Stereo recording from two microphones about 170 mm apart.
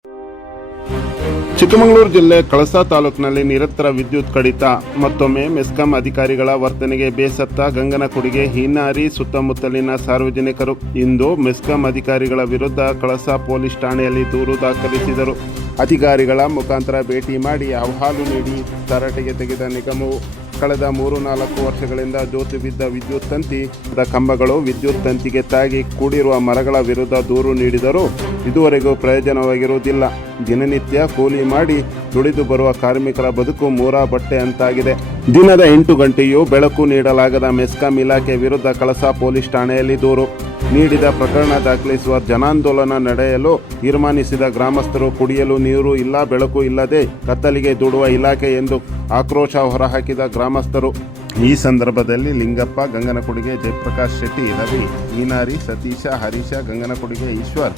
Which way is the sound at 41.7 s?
10° left (ahead or behind).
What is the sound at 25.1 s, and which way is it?
Speech, 15° left (ahead or behind).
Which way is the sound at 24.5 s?
5° left (ahead or behind).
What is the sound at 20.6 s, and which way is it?
Speech, 15° left (ahead or behind).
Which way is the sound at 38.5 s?
10° left (ahead or behind).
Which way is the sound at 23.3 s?
15° left (ahead or behind).